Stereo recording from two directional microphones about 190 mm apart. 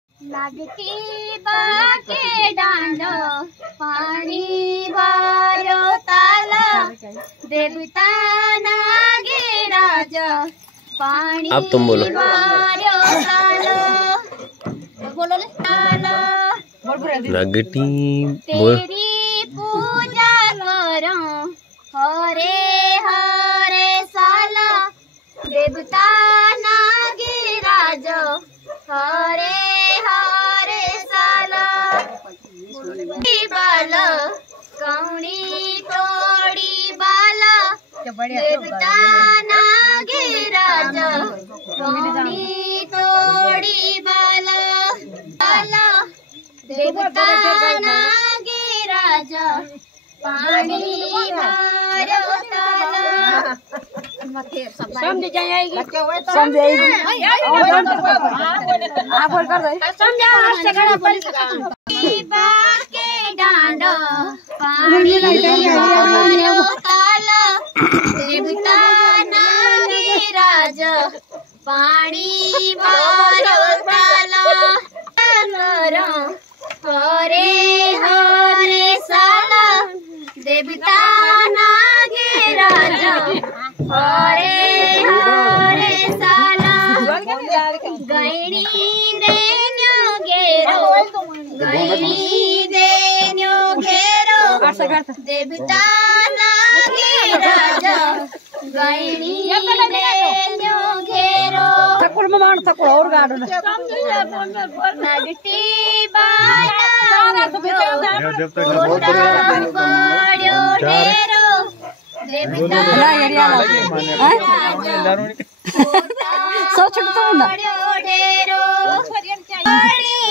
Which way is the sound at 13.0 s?
55° right (ahead or behind).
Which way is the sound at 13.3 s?
30° right (ahead or behind).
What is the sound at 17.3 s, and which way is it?
Speech, 10° left (ahead or behind).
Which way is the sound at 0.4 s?
25° right (ahead or behind).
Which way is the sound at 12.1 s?
30° right (ahead or behind).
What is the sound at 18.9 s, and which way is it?
Child singing, 30° right (ahead or behind).